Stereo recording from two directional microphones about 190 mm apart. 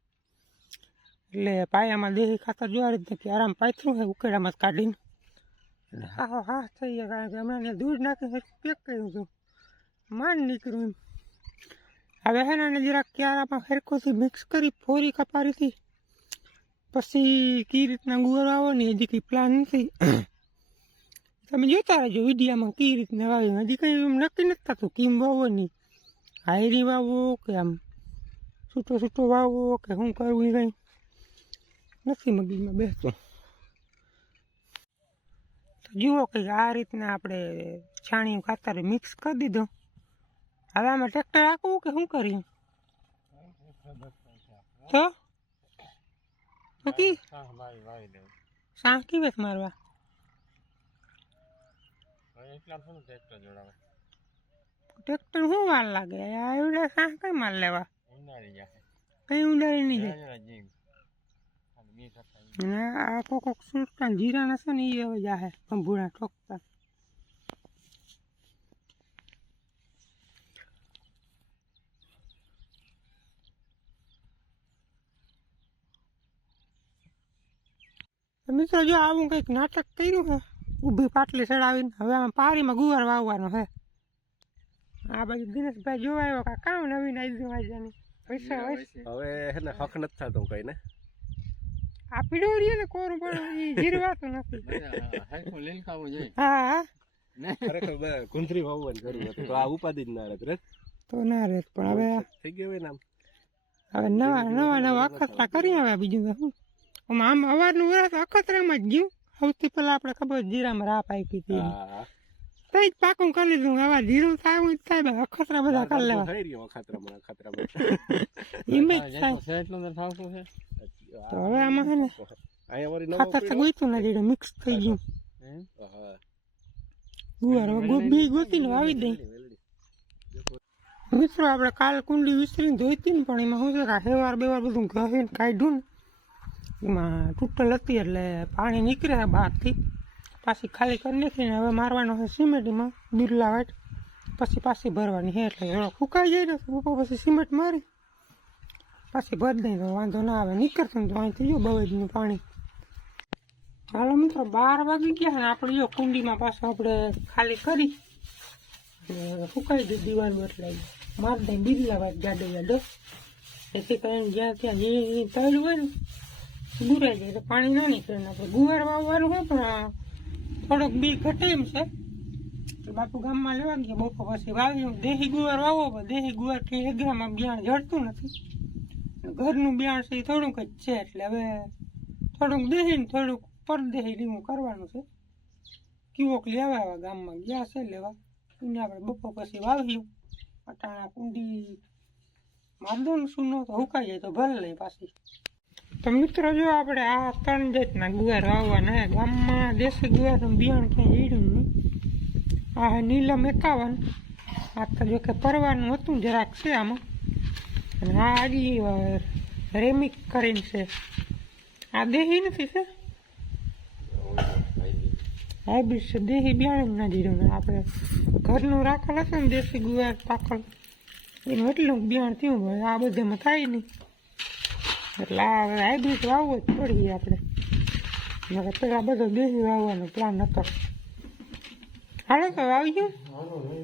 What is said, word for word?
એટલે પાયામાં દેહી ખાતર જોવા રીતે કે આરામ પાથરું છે ઉકેડામાં કાઢીને હા હા થઈ ગયા કારણ કે હમણાં દૂધ નાખીને પેક કર્યું હતું માંડ નીકળ્યું એમ હવે હે ને જરાક ક્યારામાં સરખોથી મિક્સ કરી ફોરી કપારીથી પછી કઈ રીતના ગુવાર આવો ને હજી કંઈ પ્લાન નથી તમે જોતા રહેજો વિડીયામાં કઈ રીતના વાવ્યું હજી કંઈ એમ નક્કી નથી થતું કેમ વાવો નહીં હાયરી વાવો કે આમ છૂટો છૂટો વાવો કે શું કરવું એ કંઈ નથી મગજમાં બેસતો તો જુઓ કંઈક આ રીતના આપણે છાણિયું ખાતર મિક્સ કરી દીધું હવે આમાં ટ્રેક્ટર રાખવું કે શું કર્યું તો નક્કી સાંજ કી વેસ મારવા ટ્રેક્ટર શું વાર લાગે એવડે સાંજ કઈ માલ લેવા કઈ ઉડાડી નહીં જાય આ કોક સુરતા જીરા નશે ને એ હવે જાહે ભંભુડા ઠોકતા મિત્રો જો આવું કંઈક નાટક કર્યું છે ઊભી પાટલી ચડાવીને હવે આમાં પારીમાં ગુવાર વાવવાનો છે આ બાજુ દિનેશભાઈ જોવા આવ્યો કા કામ નવીન આવી વાજાની હવે એને હક નથી થતો કઈ ને આ પીડો રહ્યો ને કોરું પણ જીરવાતું નથી હા ખરેખર કુંતરી વાવવાનું કર્યું હતું તો આ ઉપાધિ જ ના રહે તો ના રહે પણ હવે થઈ ગયું ને હવે નવા નવા નવા અખતરા કરી આવે બીજું શું આમ અવારનું વરસ અખતરામાં જ ગયું સૌથી પહેલા આપણે ખબર જીરામાં રાપ આપી હતી તો જ પાકું કરી લીધું હવે જીરું થાય થાય અખતરા બધા કરી લેવા થઈ રહ્યો અખતરામાં અખતરામાં ઇમેજ થાય તો હવે આમાં છે ને ખાતર તો ગોઈતું નથી મિક્સ થઈ ગયું ગુવાર ગોબી ગોતીને વાવી દઈ મિત્રો આપણે કાલ કુંડી વિસરીને ધોઈતી ને પણ એમાં શું છે કે હેવાર બેવાર બધું ઘસીને કાઢ્યું ને એમાં તૂટલ હતી એટલે પાણી નીકળે છે બહારથી પાછી ખાલી કરી નાખીને હવે મારવાનો છે સિમેન્ટમાં બિરલા વાટ પછી પાછી ભરવાની છે એટલે થોડો ફૂંકાઈ જાય ને ઉપર પછી સિમેન્ટ મારી પાછી ભરી દઈ તો વાંધો ના આવે નીકળતું તો અહીંથી જો બવેજનું પાણી હાલો મિત્રો બાર વાગી ગયા ને આપણે જો કુંડીમાં પાછું આપણે ખાલી કરી ફૂંકાઈ ગઈ દિવાળું એટલે મારી દઈ બિરલા વાટ જાડે જાડો એથી કરીને જ્યાં ત્યાં જે તળ હોય ને દૂરાઈ જાય તો પાણી ના નીકળે ને આપણે ગુવાર વાવવાનું હોય પણ થોડોક બી ઘટે એમ છે બાપુ ગામમાં લેવા ગયા બપોર પછી વાવ્યું દેશી ગુવાર વાવો પણ દેશી ગુવાર કે એગ્રામાં બિયાણ જડતું નથી ઘરનું બિયાણ છે એ થોડુંક જ છે એટલે હવે થોડુંક દેશી ને થોડુંક પરદેશી લીવું કરવાનું છે કીવોક લેવા આવ્યા ગામમાં ગયા છે લેવા એને આપણે બપોર પછી વાવ્યું અટાણા કુંડી મારદો ને સૂનો તો હુકાઈ જાય તો ભલે નહીં પાછી તો મિત્રો જો આપણે આ ત્રણ જાતના ગુવાર વાવવાના ગામમાં દેશી ગુવારનું બિયાણ ક્યાંય ઈડું નહીં આ નીલમ એકાવન આ તો જો કે પરવાનું હતું જરાક છે આમાં અને આ હજી રેમિક કરીને છે આ દેહી નથી છે હાઇબ્રિડ છે દેહી બિયાણ ના જીરું આપણે ઘરનું રાખેલ હશે ને દેશી ગુવાર પાકલ એનું એટલું બિયાણ થયું હોય આ બધામાં થાય નહીં એટલે આ હવે હાઇબ્રિડ વાવવો જ પડીએ આપણે મારે પેલા બધો દેશી વાવવાનો પ્લાન હતો હાલો તો વાવી ગયું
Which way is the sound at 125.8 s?
60° right (ahead or behind).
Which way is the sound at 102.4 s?
20° left (ahead or behind).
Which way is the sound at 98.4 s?
35° left (ahead or behind).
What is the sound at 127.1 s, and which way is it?
Speech, 35° right (ahead or behind).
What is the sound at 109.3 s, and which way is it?
Speech, 30° right (ahead or behind).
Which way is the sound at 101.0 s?
30° right (ahead or behind).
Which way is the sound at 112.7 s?
40° right (ahead or behind).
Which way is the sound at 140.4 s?
Centre (ahead or behind).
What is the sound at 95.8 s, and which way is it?
Speech, 20° right (ahead or behind).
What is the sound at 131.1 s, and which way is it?
Speech, 20° right (ahead or behind).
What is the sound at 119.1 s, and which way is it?
Speech, 25° right (ahead or behind).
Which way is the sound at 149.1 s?
10° right (ahead or behind).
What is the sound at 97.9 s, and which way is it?
Speech, 60° left (ahead or behind).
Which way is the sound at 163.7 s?
25° left (ahead or behind).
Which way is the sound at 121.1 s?
40° right (ahead or behind).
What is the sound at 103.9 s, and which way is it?
Speech, 25° right (ahead or behind).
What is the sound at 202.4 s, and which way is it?
Speech, 5° right (ahead or behind).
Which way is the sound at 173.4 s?
15° right (ahead or behind).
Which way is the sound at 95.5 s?
40° right (ahead or behind).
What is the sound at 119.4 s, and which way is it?
Speech, 25° left (ahead or behind).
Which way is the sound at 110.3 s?
Centre (ahead or behind).